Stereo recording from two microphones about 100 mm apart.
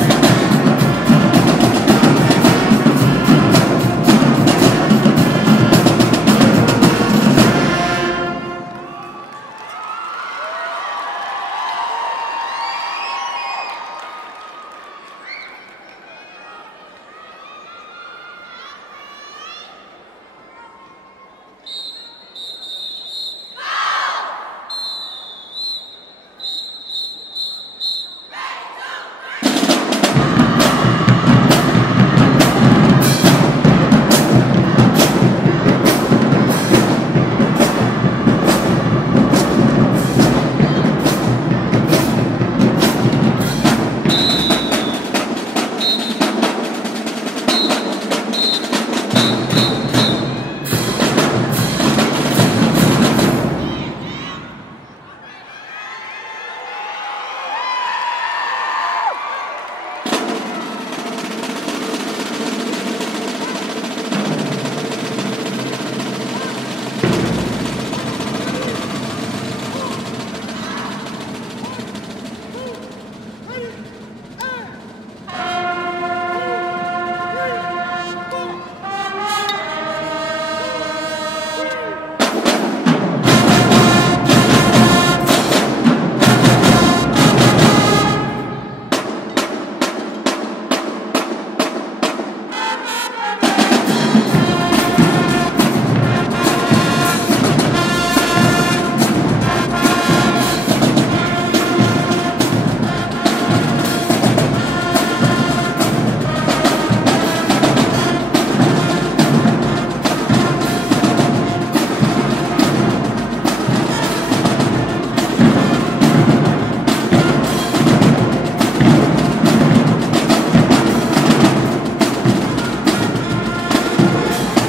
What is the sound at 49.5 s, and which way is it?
Train, 10° left (ahead or behind).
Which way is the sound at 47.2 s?
10° left (ahead or behind).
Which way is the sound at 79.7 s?
20° right (ahead or behind).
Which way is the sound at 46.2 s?
10° left (ahead or behind).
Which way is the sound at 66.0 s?
5° right (ahead or behind).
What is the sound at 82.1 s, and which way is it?
Music, 5° right (ahead or behind).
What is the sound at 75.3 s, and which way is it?
Train, 15° right (ahead or behind).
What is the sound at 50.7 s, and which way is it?
Music, 15° right (ahead or behind).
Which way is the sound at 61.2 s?
Centre (ahead or behind).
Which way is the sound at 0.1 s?
15° right (ahead or behind).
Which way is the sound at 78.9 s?
25° right (ahead or behind).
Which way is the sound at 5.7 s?
15° right (ahead or behind).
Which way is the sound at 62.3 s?
Centre (ahead or behind).